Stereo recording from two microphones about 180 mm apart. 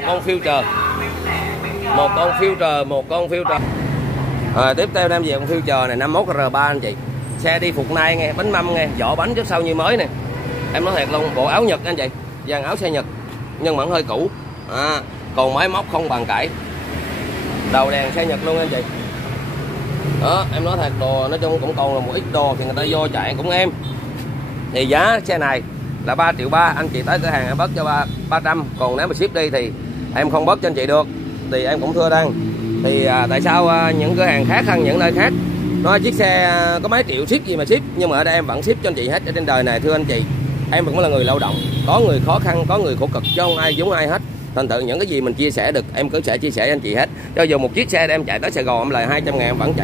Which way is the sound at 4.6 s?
10° right (ahead or behind).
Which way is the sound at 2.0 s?
Centre (ahead or behind).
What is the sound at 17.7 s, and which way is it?
Speech, 10° left (ahead or behind).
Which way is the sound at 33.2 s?
15° right (ahead or behind).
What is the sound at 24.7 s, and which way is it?
Speech, centre (ahead or behind).